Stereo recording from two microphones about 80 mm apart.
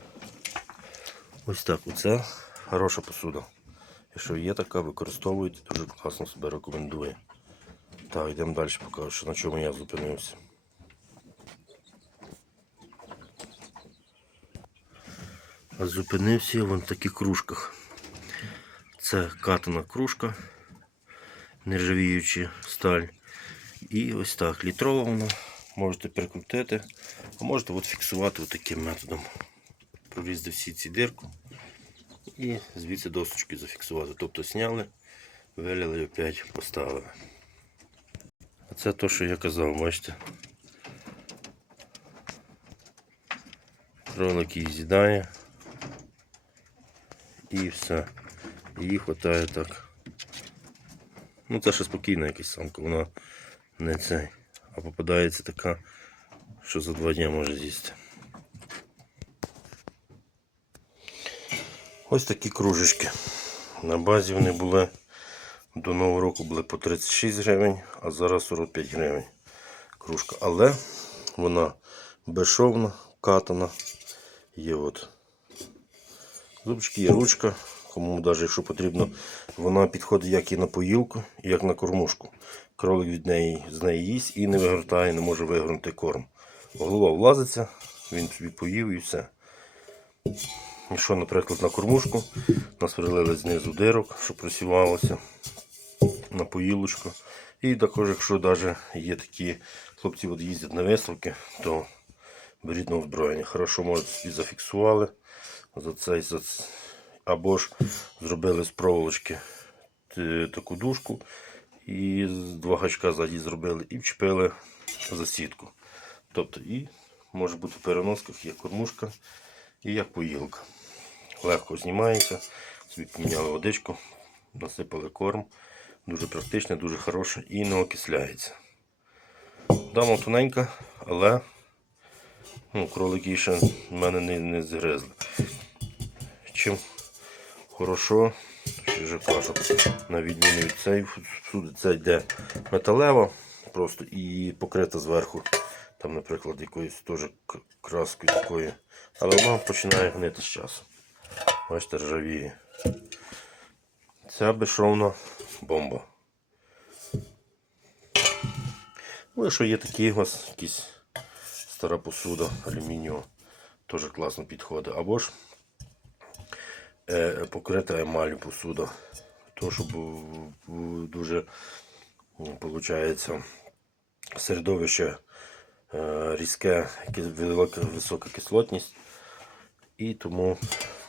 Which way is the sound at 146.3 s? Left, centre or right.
Right.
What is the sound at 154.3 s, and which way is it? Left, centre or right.
Cutlery, centre.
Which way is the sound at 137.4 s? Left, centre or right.
Centre.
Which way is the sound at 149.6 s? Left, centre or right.
Right.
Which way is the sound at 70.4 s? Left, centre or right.
Right.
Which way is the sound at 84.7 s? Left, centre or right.
Right.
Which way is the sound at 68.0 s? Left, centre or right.
Right.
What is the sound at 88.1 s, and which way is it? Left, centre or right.
Speech, centre.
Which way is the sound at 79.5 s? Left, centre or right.
Right.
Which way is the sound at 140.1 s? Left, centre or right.
Centre.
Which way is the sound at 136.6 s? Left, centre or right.
Centre.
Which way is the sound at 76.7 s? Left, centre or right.
Right.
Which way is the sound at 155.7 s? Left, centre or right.
Right.